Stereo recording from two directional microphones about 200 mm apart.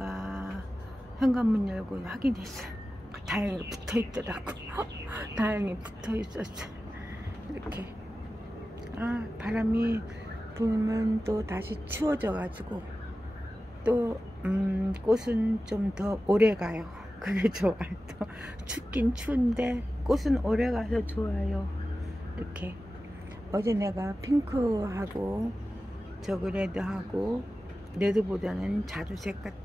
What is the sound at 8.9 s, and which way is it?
Speech, 10° right (ahead or behind).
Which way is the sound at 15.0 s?
5° right (ahead or behind).